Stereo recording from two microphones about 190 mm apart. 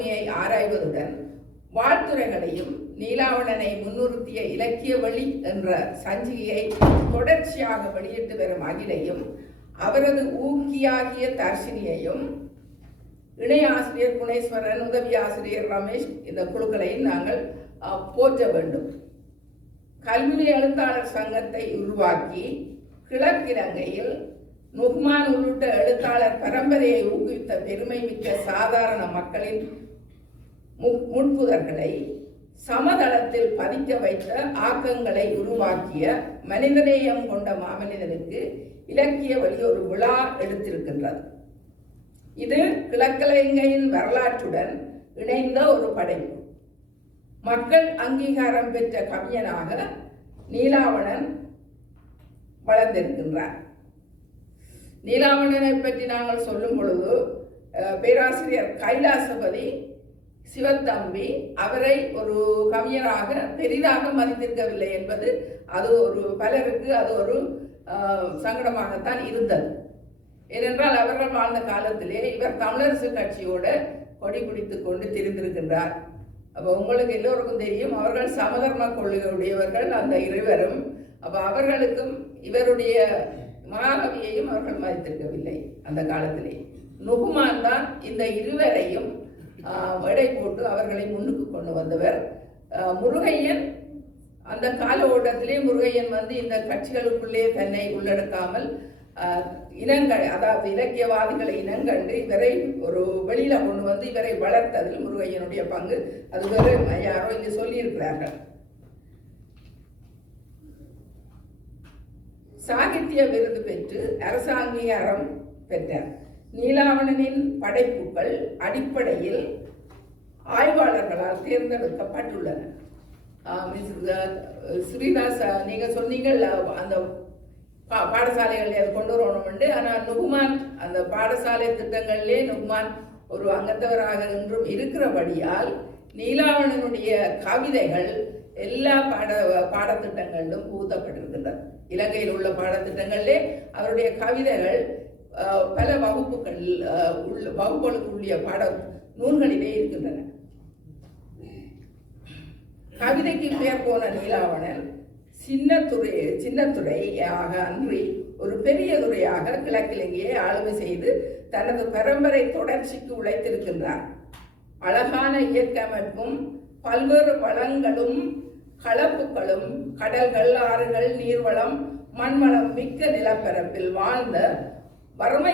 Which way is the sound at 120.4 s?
45° right (ahead or behind).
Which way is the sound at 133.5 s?
45° right (ahead or behind).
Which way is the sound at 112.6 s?
45° right (ahead or behind).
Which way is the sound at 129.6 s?
45° right (ahead or behind).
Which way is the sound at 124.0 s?
45° right (ahead or behind).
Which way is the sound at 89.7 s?
45° right (ahead or behind).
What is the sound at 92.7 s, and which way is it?
A woman's voice, 45° right (ahead or behind).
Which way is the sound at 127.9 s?
45° right (ahead or behind).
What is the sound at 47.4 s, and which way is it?
A woman's voice, 45° right (ahead or behind).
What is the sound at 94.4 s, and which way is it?
A woman's voice, 45° right (ahead or behind).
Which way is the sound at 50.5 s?
45° right (ahead or behind).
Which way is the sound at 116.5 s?
45° right (ahead or behind).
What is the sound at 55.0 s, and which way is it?
A woman's voice, 45° right (ahead or behind).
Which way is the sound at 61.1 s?
45° right (ahead or behind).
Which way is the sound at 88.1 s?
45° right (ahead or behind).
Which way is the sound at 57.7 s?
45° right (ahead or behind).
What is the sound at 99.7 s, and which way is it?
A woman's voice, 45° right (ahead or behind).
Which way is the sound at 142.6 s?
45° right (ahead or behind).